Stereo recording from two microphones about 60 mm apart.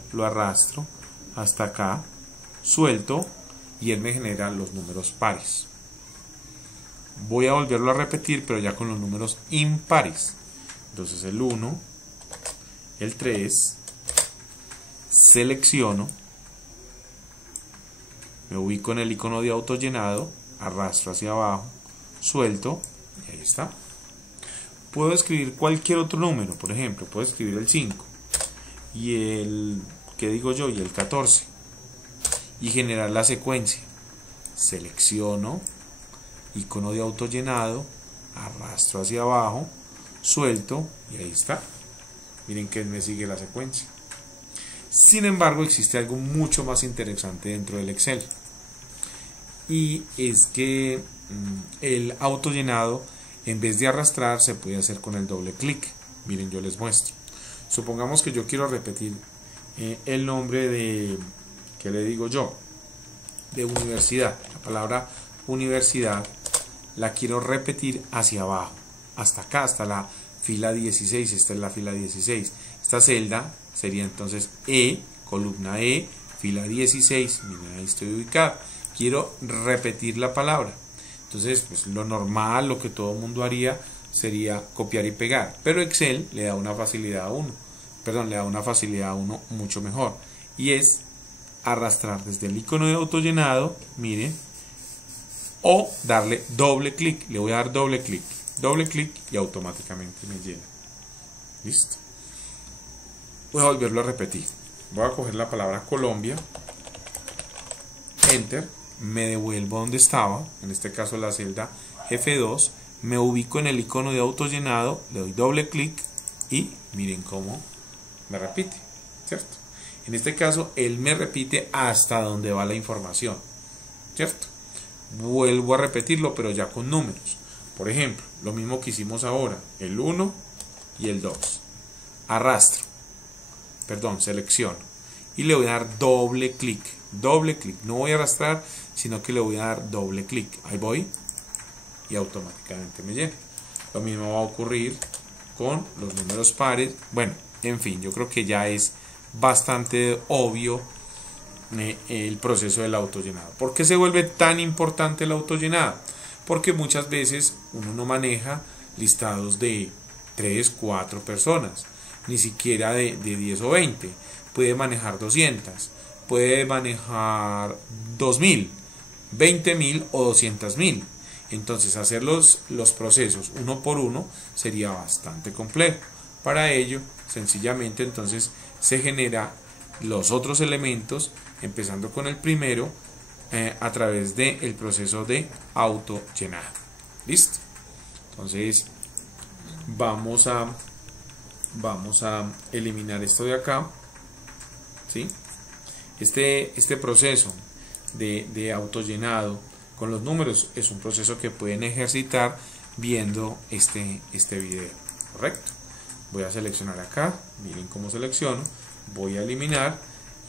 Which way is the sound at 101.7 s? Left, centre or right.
Centre.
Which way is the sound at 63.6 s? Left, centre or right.
Centre.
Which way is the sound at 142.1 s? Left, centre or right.
Centre.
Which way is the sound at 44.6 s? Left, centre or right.
Centre.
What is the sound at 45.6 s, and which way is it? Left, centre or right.
Speech, centre.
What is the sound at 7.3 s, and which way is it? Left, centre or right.
Speech, centre.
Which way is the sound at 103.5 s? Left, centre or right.
Centre.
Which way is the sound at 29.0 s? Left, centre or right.
Centre.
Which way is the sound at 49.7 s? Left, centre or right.
Centre.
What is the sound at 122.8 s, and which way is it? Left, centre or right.
Speech, centre.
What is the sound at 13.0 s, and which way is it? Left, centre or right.
Speech, centre.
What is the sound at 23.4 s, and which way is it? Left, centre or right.
Speech, centre.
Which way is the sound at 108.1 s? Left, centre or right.
Centre.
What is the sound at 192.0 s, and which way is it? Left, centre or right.
Speech, centre.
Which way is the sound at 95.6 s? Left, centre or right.
Centre.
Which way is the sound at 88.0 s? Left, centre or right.
Centre.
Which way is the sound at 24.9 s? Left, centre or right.
Centre.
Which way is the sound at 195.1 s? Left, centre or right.
Centre.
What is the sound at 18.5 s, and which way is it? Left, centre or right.
Speech, centre.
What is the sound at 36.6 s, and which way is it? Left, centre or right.
Speech, centre.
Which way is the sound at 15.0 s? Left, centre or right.
Centre.